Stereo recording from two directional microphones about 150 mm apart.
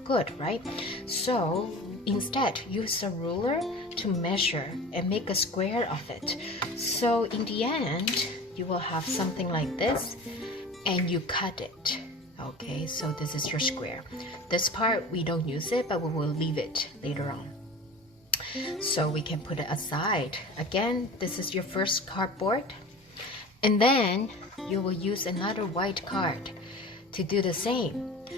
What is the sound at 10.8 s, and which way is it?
Speech, 35° left (ahead or behind).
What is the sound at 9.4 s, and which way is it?
Speech, 35° left (ahead or behind).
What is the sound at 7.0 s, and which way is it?
Speech, 40° left (ahead or behind).